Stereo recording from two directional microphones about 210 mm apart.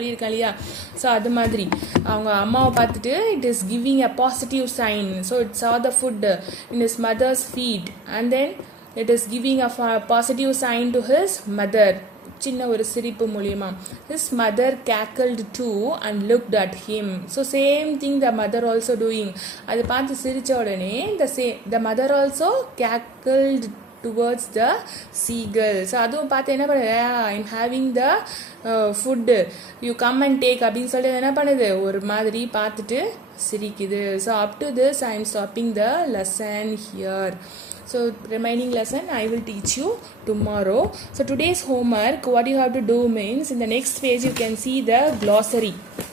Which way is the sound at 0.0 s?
20° right (ahead or behind).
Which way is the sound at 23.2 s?
15° right (ahead or behind).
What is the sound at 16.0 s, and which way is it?
A woman's voice, 15° right (ahead or behind).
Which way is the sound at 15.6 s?
40° right (ahead or behind).